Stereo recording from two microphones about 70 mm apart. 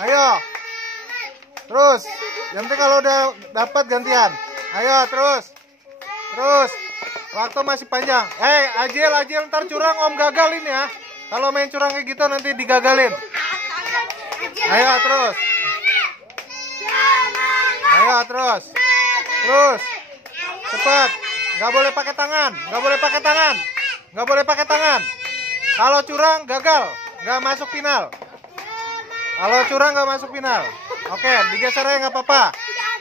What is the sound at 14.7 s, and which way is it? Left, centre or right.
Speech, right.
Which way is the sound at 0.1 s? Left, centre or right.
Right.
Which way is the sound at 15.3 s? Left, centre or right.
Left.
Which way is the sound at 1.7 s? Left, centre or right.
Right.